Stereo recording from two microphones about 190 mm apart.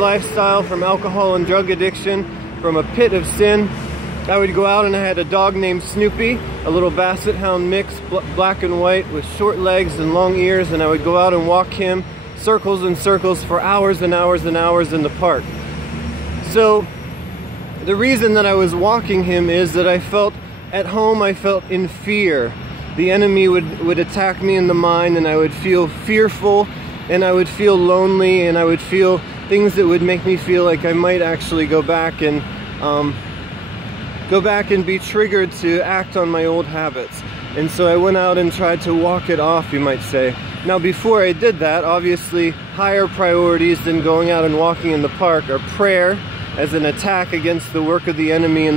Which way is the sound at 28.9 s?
55° right (ahead or behind).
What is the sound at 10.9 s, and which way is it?
Speech, 15° right (ahead or behind).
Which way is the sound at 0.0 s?
50° right (ahead or behind).